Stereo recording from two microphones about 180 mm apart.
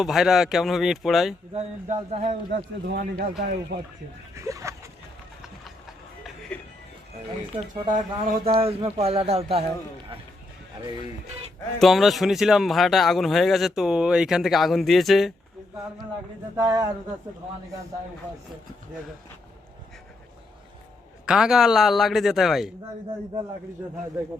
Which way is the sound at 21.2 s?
5° right (ahead or behind).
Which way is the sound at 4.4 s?
15° right (ahead or behind).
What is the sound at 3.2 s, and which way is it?
Speech, 50° right (ahead or behind).